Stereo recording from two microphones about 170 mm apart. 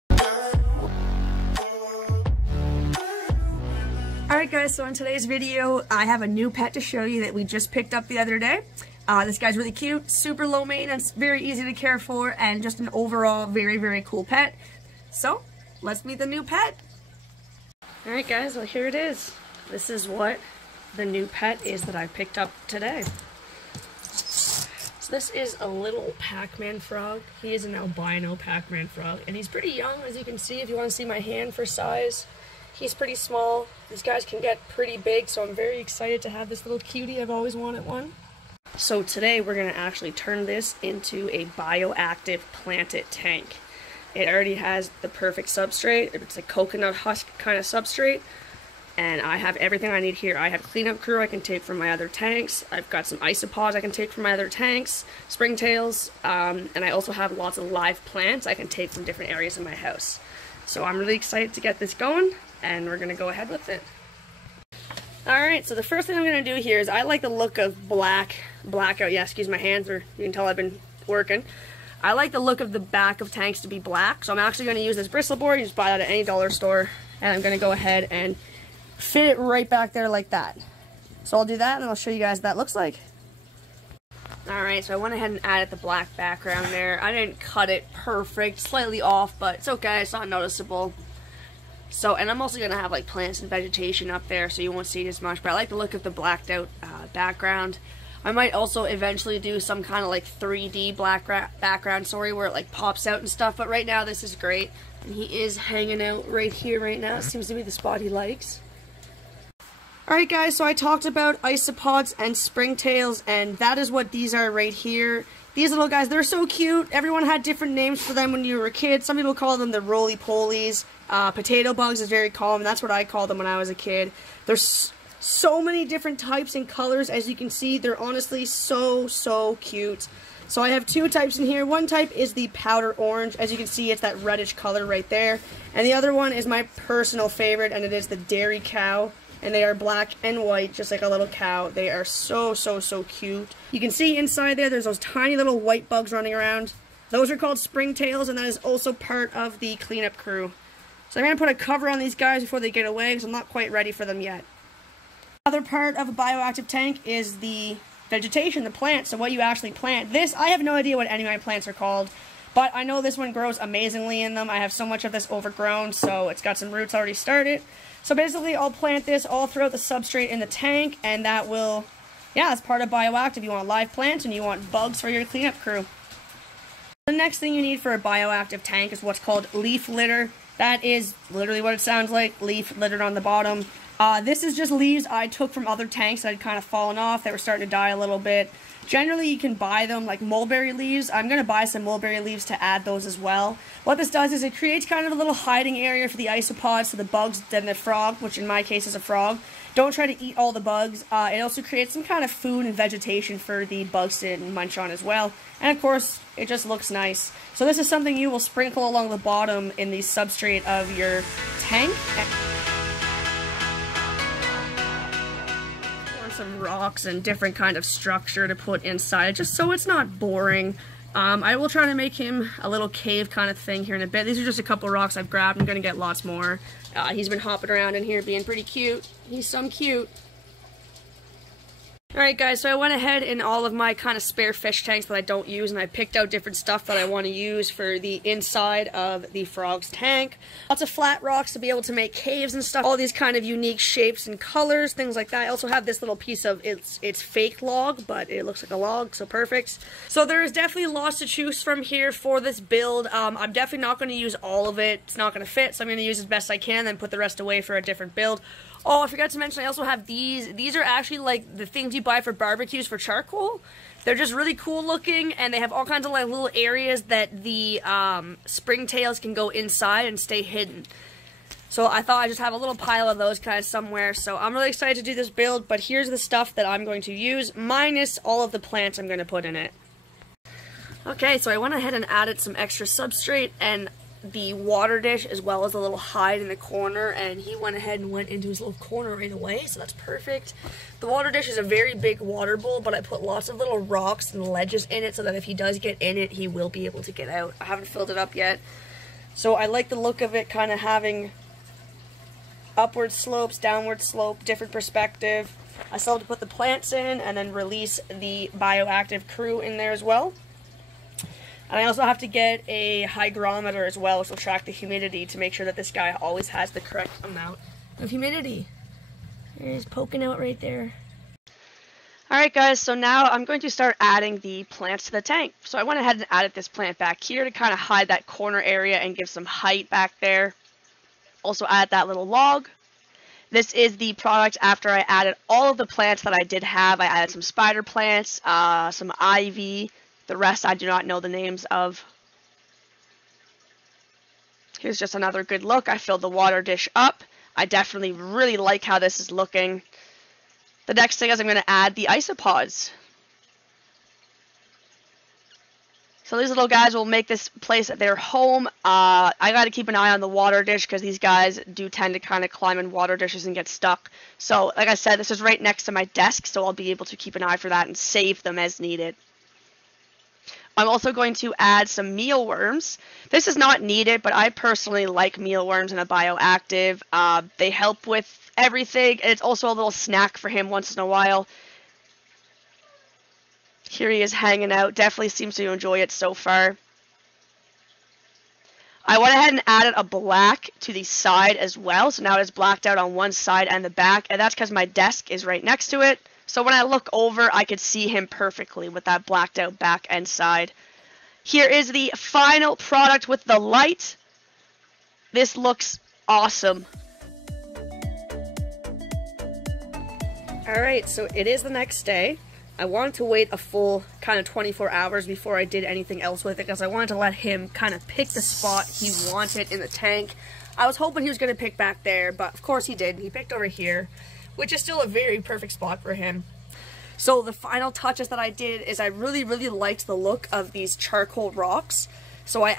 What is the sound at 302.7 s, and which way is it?
Speech, 10° right (ahead or behind).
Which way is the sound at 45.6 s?
Centre (ahead or behind).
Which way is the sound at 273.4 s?
10° right (ahead or behind).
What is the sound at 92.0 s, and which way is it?
A woman's voice, 5° right (ahead or behind).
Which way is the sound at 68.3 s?
10° right (ahead or behind).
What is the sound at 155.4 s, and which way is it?
A woman's voice, 10° right (ahead or behind).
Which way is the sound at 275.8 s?
20° right (ahead or behind).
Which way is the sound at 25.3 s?
5° left (ahead or behind).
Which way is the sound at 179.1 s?
10° right (ahead or behind).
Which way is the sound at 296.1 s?
10° right (ahead or behind).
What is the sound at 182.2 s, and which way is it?
A woman's voice, 10° right (ahead or behind).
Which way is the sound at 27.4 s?
40° left (ahead or behind).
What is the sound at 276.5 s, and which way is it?
Speech, 10° right (ahead or behind).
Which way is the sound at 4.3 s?
5° right (ahead or behind).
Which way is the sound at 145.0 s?
10° right (ahead or behind).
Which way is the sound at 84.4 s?
10° right (ahead or behind).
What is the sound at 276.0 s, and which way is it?
Speech, 5° left (ahead or behind).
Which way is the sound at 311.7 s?
10° right (ahead or behind).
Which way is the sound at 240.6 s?
25° right (ahead or behind).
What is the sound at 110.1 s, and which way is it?
Speech, 15° right (ahead or behind).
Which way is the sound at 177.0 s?
10° right (ahead or behind).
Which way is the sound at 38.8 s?
5° right (ahead or behind).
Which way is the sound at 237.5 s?
15° right (ahead or behind).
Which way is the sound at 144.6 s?
5° left (ahead or behind).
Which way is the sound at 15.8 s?
15° right (ahead or behind).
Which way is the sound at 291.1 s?
10° right (ahead or behind).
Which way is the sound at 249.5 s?
15° right (ahead or behind).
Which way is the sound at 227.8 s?
10° left (ahead or behind).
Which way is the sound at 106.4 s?
15° right (ahead or behind).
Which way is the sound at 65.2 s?
10° right (ahead or behind).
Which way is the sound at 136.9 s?
10° right (ahead or behind).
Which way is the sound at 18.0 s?
Centre (ahead or behind).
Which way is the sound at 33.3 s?
Centre (ahead or behind).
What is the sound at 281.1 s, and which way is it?
Speech, 10° right (ahead or behind).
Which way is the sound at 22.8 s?
5° left (ahead or behind).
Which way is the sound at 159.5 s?
5° right (ahead or behind).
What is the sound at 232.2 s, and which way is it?
Speech, 25° right (ahead or behind).